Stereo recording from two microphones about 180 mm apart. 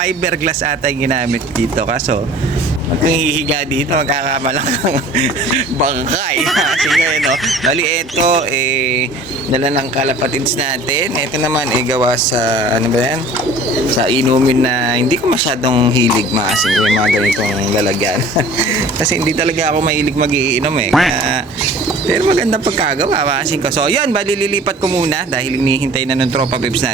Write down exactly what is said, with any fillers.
Fiberglass ata yung ginamit dito, kaso kung hihiga dito, magkakamalang bangkay. Sige, no? Bali, eto, eh, dala ng kalapatids natin. Ito naman, eh, gawa sa, ano ba yan? Sa inumin na hindi ko masyadong hilig maasin yung mga ganitong lalagyan. Kasi hindi talaga ako mahilig mag-iinom, eh. Kaya, pero maganda pagkagawa, maasin ko. So, yun, bali, lilipat ko muna dahil hinihintay na ng tropa pips natin.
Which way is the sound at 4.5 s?
40° right (ahead or behind).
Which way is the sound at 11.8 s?
20° right (ahead or behind).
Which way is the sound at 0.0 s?
45° right (ahead or behind).